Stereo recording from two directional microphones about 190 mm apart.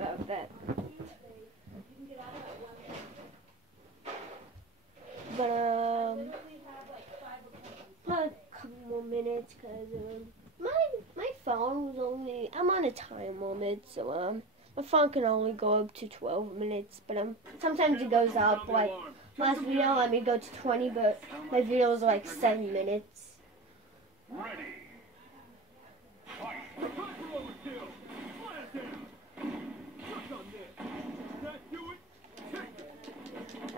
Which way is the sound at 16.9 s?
35° right (ahead or behind).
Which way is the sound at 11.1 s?
35° right (ahead or behind).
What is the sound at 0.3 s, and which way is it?
Speech, 35° right (ahead or behind).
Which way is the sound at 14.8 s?
35° right (ahead or behind).